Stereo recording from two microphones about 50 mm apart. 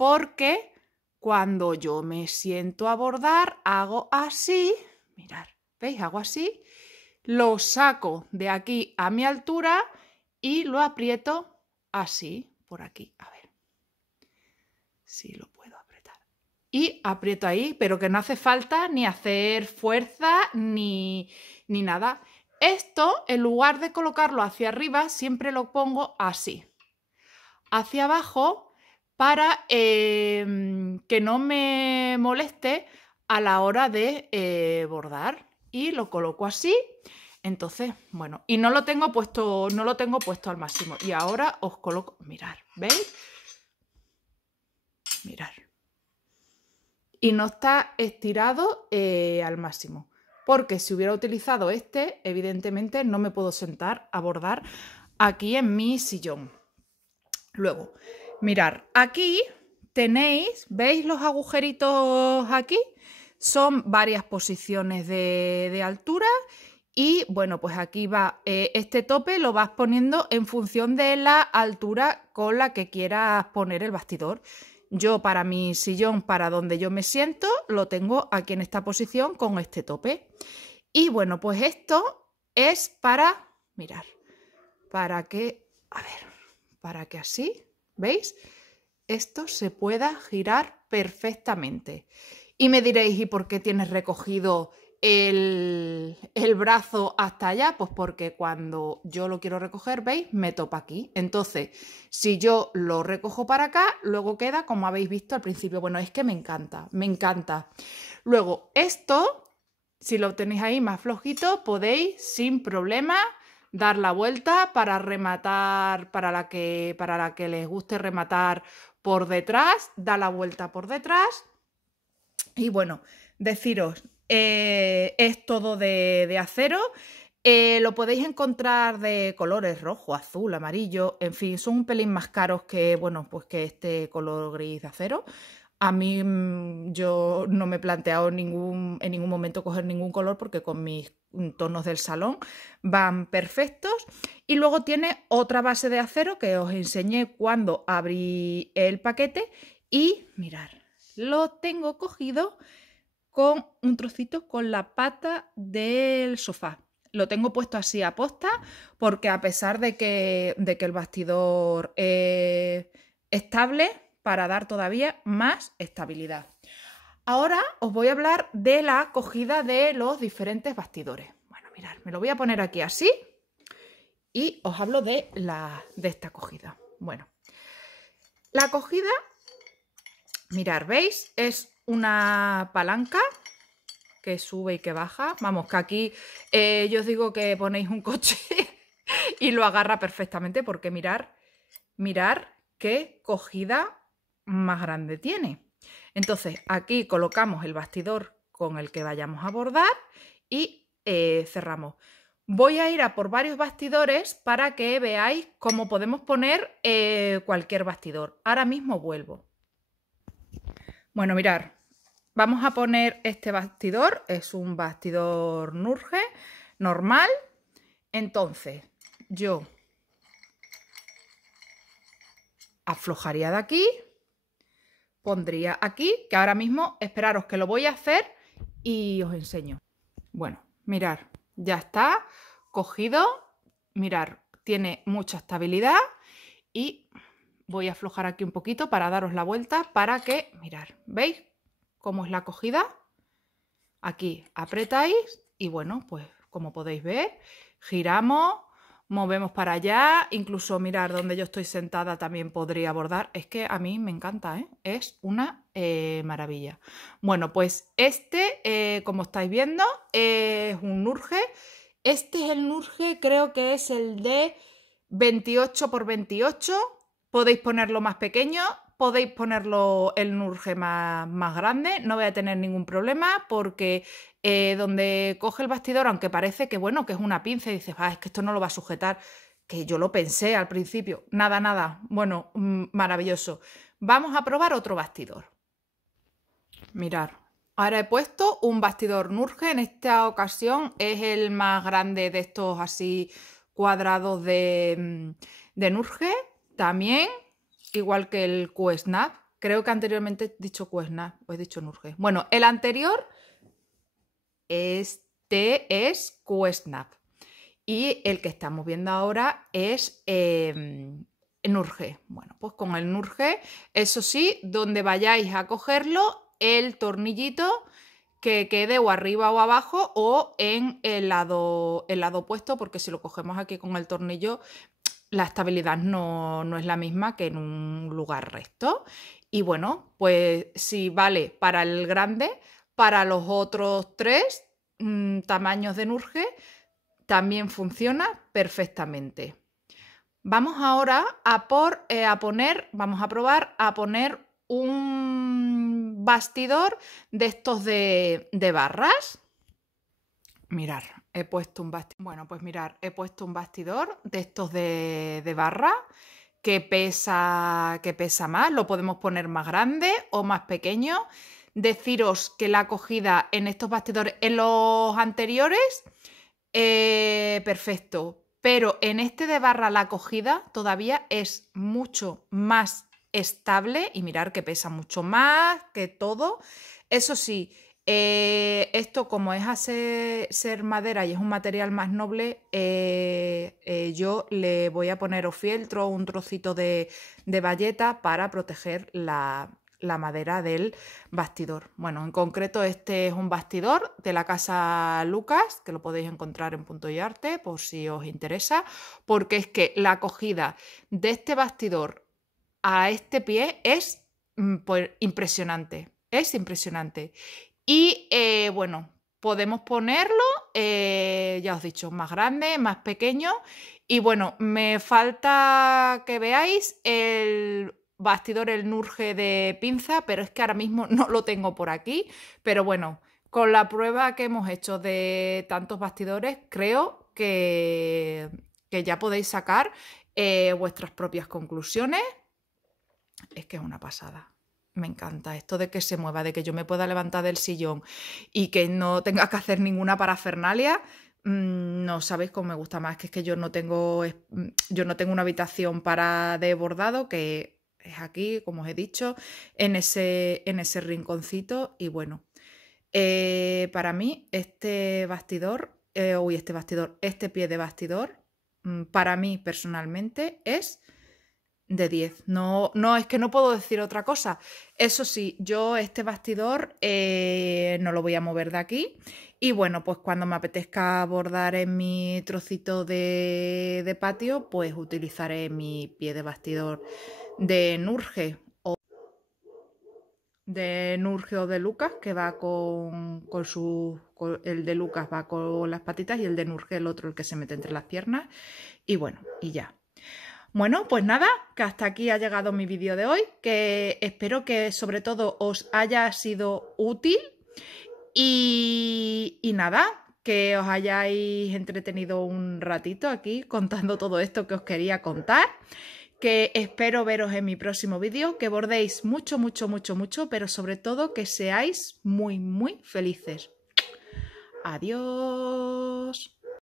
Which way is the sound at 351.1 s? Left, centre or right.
Right.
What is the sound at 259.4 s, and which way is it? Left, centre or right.
Speech, right.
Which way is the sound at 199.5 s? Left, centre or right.
Right.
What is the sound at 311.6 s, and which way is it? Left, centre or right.
A woman's voice, right.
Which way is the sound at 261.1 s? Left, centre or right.
Right.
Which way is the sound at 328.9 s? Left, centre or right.
Right.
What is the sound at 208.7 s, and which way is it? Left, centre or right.
Speech, right.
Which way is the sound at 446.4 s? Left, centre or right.
Right.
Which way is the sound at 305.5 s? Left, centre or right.
Right.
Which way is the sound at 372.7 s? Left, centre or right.
Right.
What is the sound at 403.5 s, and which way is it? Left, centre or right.
A child's voice, right.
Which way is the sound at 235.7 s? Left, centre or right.
Right.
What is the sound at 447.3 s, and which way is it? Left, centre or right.
Speech, centre.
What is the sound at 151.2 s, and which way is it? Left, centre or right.
Speech, centre.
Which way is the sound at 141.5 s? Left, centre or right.
Right.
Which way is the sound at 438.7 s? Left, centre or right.
Right.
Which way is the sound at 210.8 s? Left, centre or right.
Right.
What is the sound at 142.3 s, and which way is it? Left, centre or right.
Speech, right.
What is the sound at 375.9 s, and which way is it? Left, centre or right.
Speech, right.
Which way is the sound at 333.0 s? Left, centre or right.
Right.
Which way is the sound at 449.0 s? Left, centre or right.
Right.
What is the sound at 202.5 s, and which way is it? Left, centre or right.
A woman's voice, right.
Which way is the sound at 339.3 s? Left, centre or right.
Right.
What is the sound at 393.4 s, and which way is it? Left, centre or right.
A woman's voice, right.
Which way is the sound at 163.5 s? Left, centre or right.
Right.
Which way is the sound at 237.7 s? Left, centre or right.
Centre.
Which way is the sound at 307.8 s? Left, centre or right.
Right.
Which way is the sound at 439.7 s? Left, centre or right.
Right.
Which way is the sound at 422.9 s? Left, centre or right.
Centre.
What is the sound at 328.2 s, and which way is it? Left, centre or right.
Speech, right.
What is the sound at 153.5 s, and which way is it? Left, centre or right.
Speech, centre.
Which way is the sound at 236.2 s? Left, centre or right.
Centre.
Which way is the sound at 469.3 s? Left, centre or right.
Right.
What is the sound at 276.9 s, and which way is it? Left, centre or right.
Speech, right.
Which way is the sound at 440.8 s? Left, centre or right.
Right.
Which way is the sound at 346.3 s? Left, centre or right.
Right.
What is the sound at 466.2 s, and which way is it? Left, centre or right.
Speech, right.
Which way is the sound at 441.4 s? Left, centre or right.
Centre.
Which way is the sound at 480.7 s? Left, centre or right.
Right.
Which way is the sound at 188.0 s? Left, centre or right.
Right.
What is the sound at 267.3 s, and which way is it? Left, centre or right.
Speech, right.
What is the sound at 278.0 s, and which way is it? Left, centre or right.
Speech, right.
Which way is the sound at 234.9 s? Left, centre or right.
Centre.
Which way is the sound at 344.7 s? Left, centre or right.
Right.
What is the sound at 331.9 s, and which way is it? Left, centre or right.
A woman's voice, right.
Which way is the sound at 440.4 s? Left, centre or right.
Right.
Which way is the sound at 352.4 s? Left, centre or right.
Centre.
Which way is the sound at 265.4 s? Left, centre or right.
Right.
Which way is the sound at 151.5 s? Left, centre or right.
Right.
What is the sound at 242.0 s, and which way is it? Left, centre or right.
Speech, centre.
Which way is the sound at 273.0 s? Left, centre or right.
Right.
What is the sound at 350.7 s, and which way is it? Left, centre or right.
Speech, right.